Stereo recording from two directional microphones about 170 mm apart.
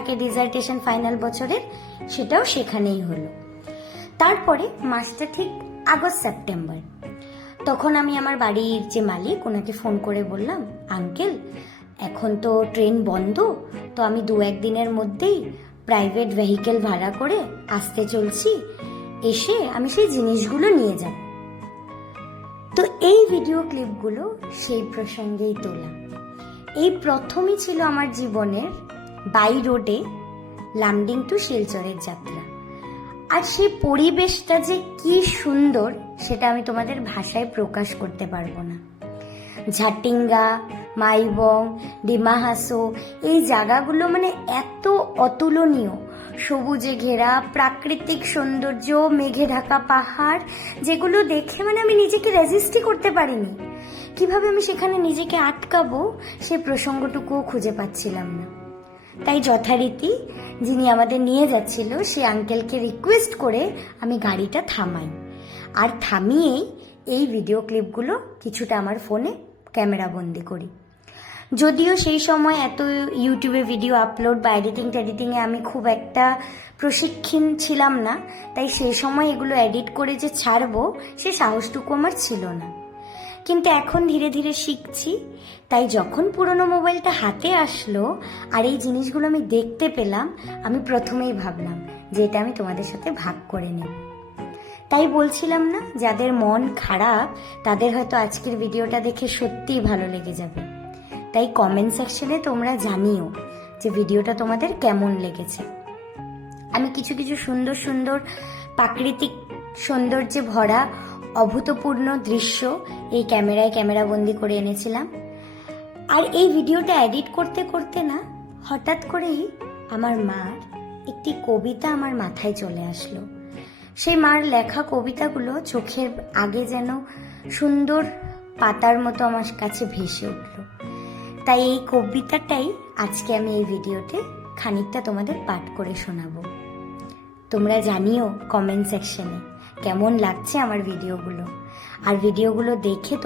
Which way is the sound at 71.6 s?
20° left (ahead or behind).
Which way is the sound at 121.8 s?
20° left (ahead or behind).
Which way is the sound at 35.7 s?
15° left (ahead or behind).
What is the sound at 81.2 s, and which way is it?
A woman's voice, 15° left (ahead or behind).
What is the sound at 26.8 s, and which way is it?
Music, 30° left (ahead or behind).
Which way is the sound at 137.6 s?
30° left (ahead or behind).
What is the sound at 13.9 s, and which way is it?
A woman's voice, 25° left (ahead or behind).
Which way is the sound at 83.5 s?
30° left (ahead or behind).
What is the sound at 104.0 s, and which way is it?
A woman's voice, 20° left (ahead or behind).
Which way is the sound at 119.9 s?
25° left (ahead or behind).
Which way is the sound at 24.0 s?
15° left (ahead or behind).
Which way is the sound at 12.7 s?
40° left (ahead or behind).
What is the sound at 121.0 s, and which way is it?
Speech, 40° left (ahead or behind).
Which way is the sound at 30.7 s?
30° left (ahead or behind).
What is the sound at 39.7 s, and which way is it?
Music, 20° left (ahead or behind).